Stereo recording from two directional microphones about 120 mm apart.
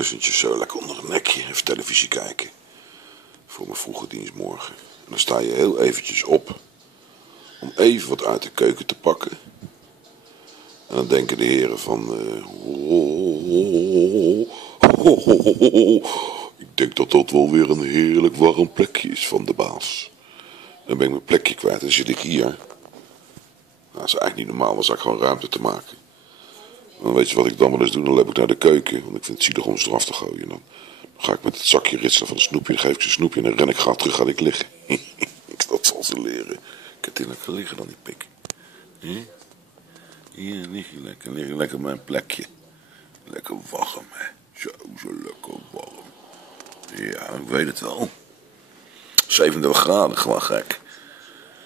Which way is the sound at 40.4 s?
15° right (ahead or behind).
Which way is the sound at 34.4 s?
40° right (ahead or behind).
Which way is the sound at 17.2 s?
35° right (ahead or behind).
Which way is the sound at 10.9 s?
35° right (ahead or behind).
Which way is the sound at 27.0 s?
40° right (ahead or behind).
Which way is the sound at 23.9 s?
30° right (ahead or behind).